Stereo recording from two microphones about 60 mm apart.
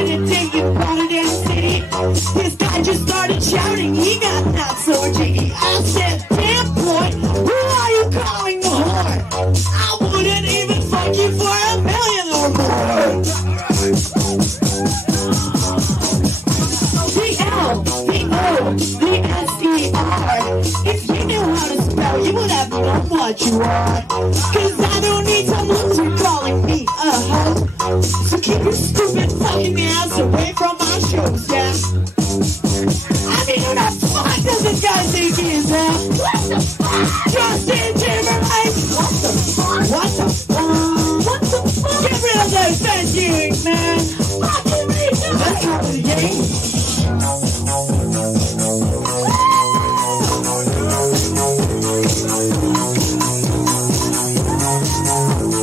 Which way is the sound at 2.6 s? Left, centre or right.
Right.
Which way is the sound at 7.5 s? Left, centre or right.
Right.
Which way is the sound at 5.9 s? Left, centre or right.
Centre.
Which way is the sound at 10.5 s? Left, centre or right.
Right.